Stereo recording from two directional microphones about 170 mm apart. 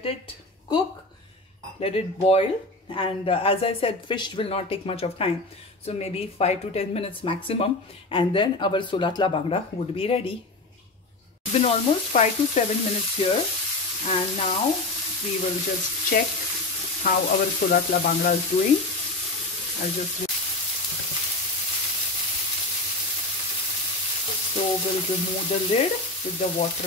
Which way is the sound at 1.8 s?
35° left (ahead or behind).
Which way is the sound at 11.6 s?
45° left (ahead or behind).